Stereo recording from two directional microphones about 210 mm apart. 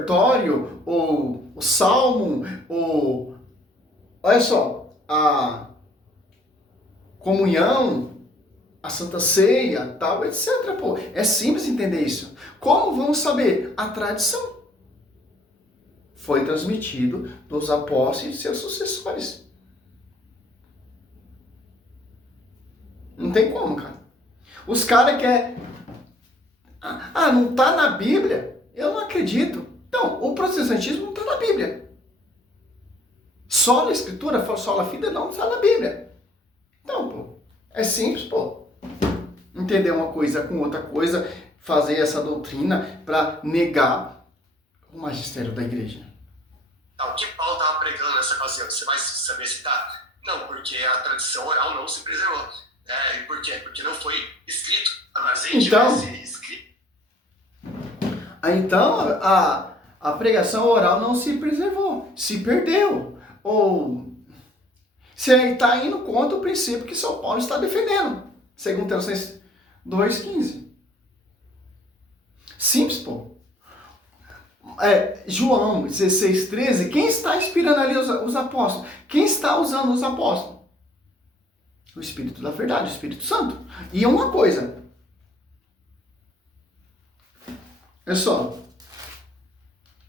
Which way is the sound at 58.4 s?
5° left (ahead or behind).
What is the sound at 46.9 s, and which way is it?
A man's voice, 25° right (ahead or behind).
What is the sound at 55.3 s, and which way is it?
Speech, centre (ahead or behind).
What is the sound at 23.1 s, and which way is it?
A woman's voice, 5° left (ahead or behind).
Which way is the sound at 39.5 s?
Centre (ahead or behind).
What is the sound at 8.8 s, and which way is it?
Speech, 5° left (ahead or behind).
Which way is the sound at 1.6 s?
Centre (ahead or behind).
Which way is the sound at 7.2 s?
Centre (ahead or behind).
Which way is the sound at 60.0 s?
Centre (ahead or behind).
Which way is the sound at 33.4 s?
Centre (ahead or behind).